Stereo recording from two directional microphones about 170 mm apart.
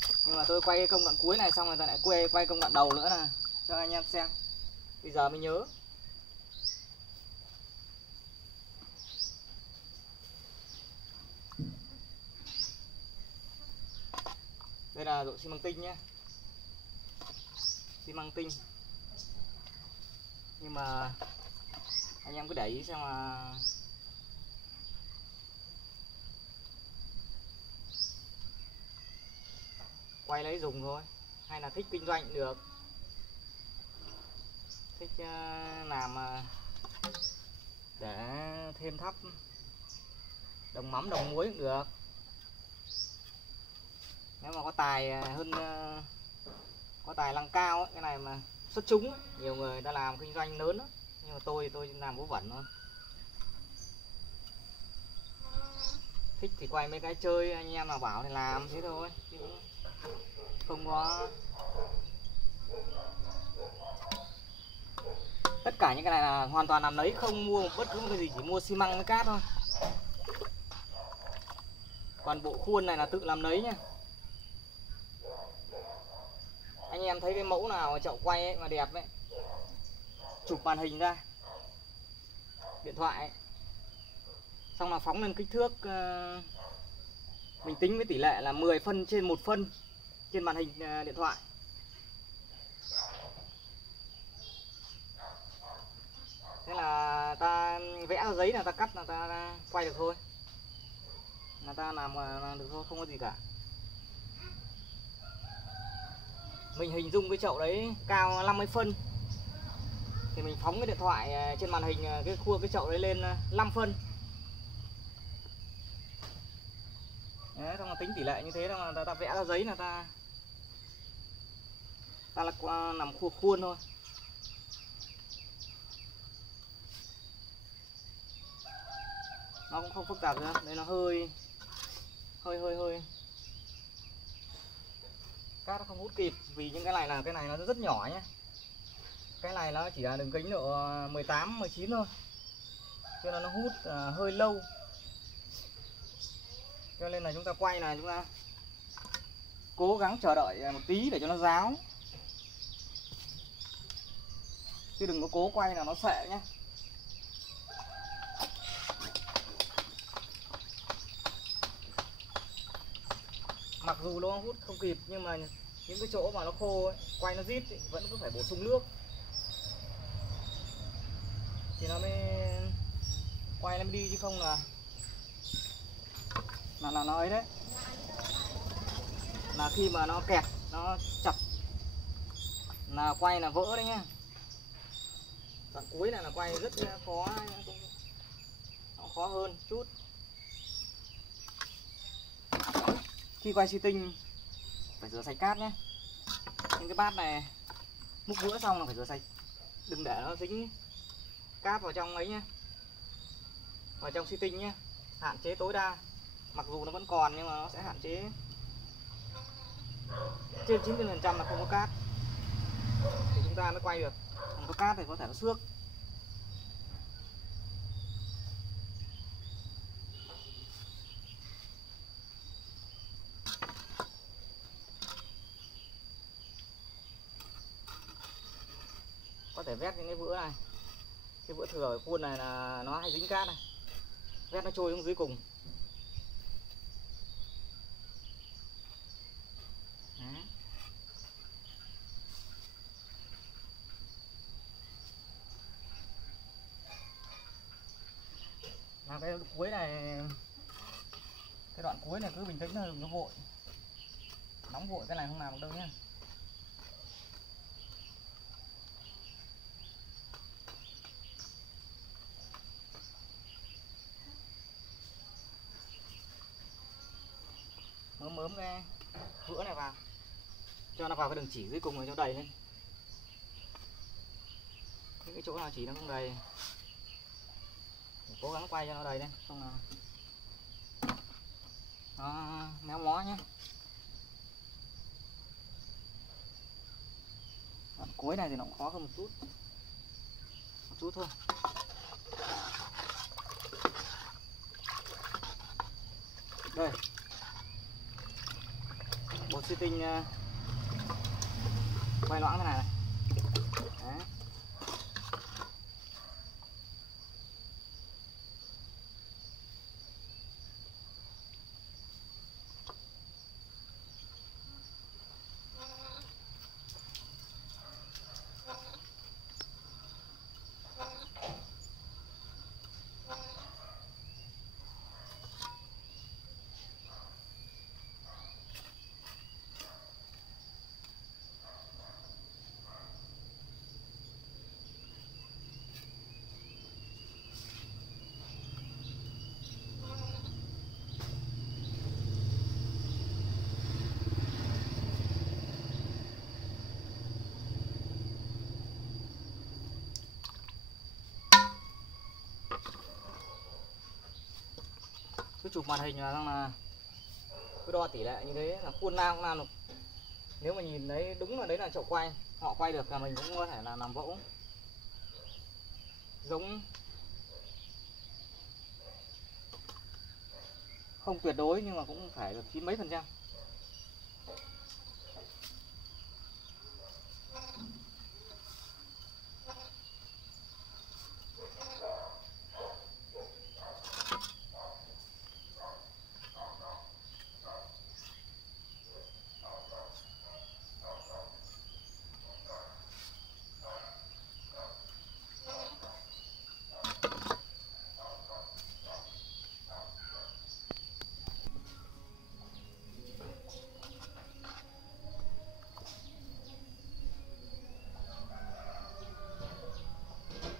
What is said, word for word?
Nhưng mà tôi quay cái công đoạn cuối này xong rồi ta lại quay quay công đoạn đầu nữa là cho anh em xem. Bây giờ mới nhớ. Đây là độ xi măng tinh nhé. Xi măng tinh. Nhưng mà anh em cứ để ý xem mà quay lấy dùng thôi, hay là thích kinh doanh cũng được, thích uh, làm uh, để thêm thắp đồng mắm đồng muối cũng được. Nếu mà có tài hơn uh, có tài năng cao ấy, cái này mà xuất chúng, nhiều người đã làm kinh doanh lớn đó. Nhưng mà tôi tôi làm vớ vẩn thôi. Thích thì quay mấy cái chơi, anh em nào bảo thì làm thế thôi, chứ không có. Tất cả những cái này là hoàn toàn làm lấy, không mua bất cứ cái gì, chỉ mua xi măng với cát thôi. Còn bộ khuôn này là tự làm lấy nha. Anh em thấy cái mẫu nào chậu quay ấy mà đẹp ấy, chụp màn hình ra điện thoại ấy, xong là phóng lên kích thước, uh, mình tính với tỷ lệ là mười phân trên một phân trên màn hình uh, điện thoại. Thế là ta vẽ ra giấy là ta cắt là ta, ta quay được thôi, là ta làm, làm được thôi, không có gì cả. Mình hình dung cái chậu đấy cao năm mươi phân thì mình phóng cái điện thoại trên màn hình cái khua cái chậu đấy lên năm phân. Đấy, xong là tính tỷ lệ như thế, là ta, ta vẽ ra giấy là ta ta là qua nằm khua khuôn thôi. Nó cũng không phức tạp nữa, đây nó hơi hơi hơi hơi cát nó không hút kịp, vì những cái này là cái này nó rất nhỏ nhé. Cái này nó chỉ là đường kính độ mười tám mười chín thôi, cho nên nó hút uh, hơi lâu. Cho nên là chúng ta quay này, chúng ta cố gắng chờ đợi một tí để cho nó ráo, chứ đừng có cố quay là nó sệ nhé. Mặc dù nó hút không kịp nhưng mà những cái chỗ mà nó khô ấy, quay nó rít ấy, vẫn cứ phải bổ sung nước thì nó mới quay nó mới đi, chứ không là là là nó ấy đấy, là khi mà nó kẹt nó chặt là quay là vỡ đấy nhá. Đoạn cuối này là quay rất khó, nó khó hơn chút. Khi quay xi tinh phải rửa sạch cát nhé. Những cái bát này múc bữa xong là phải rửa sạch, đừng để nó dính cát vào trong ấy nhé, vào trong xi tinh nhé, hạn chế tối đa. Mặc dù nó vẫn còn nhưng mà nó sẽ hạn chế trên chín mươi phần trăm là không có cát thì chúng ta mới quay được. Còn có cát thì có thể nó xước. Có thể vét những cái vữa này, cái vữa thừa ở khuôn này là nó hay dính cát này, vét nó trôi xuống dưới cùng. Đó. Làm cái cuối này, cái đoạn cuối này cứ bình tĩnh thôi, đừng có vội, nóng vội cái này không làm được đâu nhá. Mớm mớm cái vữa này vào, cho nó vào cái đường chỉ dưới cùng này cho đầy lên. Cái chỗ nào chỉ nó không đầy, cố gắng quay cho nó đầy lên, không nào nó méo mó nhé. Đoạn cuối này thì nó cũng khó hơn một chút, một chút thôi. Đây, bột xi tinh uh, quay loãng thế này này. Đấy. Cứ chụp màn hình là rằng là cứ đo tỷ lệ như thế là khuôn nào cũng làm được. Nếu mà nhìn đấy đúng là đấy là chậu quay, họ quay được là mình cũng có thể là làm vỗ giống, không tuyệt đối nhưng mà cũng phải được chín mấy phần trăm.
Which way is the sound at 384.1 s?
10° left (ahead or behind).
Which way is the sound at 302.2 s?
15° left (ahead or behind).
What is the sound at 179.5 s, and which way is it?
Speech, 10° left (ahead or behind).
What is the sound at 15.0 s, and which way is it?
Speech, 10° left (ahead or behind).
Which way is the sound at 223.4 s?
15° left (ahead or behind).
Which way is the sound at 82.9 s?
10° left (ahead or behind).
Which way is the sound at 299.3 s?
15° left (ahead or behind).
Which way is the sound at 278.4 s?
15° left (ahead or behind).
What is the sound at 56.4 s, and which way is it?
Speech, 10° left (ahead or behind).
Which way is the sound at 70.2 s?
15° left (ahead or behind).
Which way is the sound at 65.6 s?
10° left (ahead or behind).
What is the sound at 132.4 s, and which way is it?
Speech, 10° left (ahead or behind).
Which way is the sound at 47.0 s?
10° left (ahead or behind).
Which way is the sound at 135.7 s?
20° left (ahead or behind).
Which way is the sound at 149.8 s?
10° left (ahead or behind).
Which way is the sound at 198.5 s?
5° left (ahead or behind).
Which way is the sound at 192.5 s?
25° left (ahead or behind).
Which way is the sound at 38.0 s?
10° left (ahead or behind).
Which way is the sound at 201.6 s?
5° left (ahead or behind).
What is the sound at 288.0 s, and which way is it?
Speech, 15° left (ahead or behind).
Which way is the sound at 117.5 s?
10° left (ahead or behind).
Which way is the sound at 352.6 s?
15° left (ahead or behind).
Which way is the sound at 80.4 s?
15° left (ahead or behind).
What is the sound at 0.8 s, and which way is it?
Speech, 10° left (ahead or behind).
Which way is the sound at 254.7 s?
20° left (ahead or behind).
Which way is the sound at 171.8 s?
15° left (ahead or behind).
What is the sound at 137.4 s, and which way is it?
Speech, 15° left (ahead or behind).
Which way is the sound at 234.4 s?
Centre (ahead or behind).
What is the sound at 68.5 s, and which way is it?
Speech, 15° left (ahead or behind).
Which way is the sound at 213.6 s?
10° left (ahead or behind).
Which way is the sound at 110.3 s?
10° left (ahead or behind).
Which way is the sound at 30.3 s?
10° left (ahead or behind).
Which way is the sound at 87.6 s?
10° left (ahead or behind).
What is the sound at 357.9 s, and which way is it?
Speech, 20° left (ahead or behind).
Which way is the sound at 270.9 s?
10° left (ahead or behind).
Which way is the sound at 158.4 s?
20° left (ahead or behind).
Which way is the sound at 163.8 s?
10° left (ahead or behind).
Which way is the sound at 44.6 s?
10° left (ahead or behind).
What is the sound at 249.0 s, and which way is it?
Cricket, 15° left (ahead or behind).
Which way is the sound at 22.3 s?
15° left (ahead or behind).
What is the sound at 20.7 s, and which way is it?
Speech, 5° left (ahead or behind).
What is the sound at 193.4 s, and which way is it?
Speech, 20° left (ahead or behind).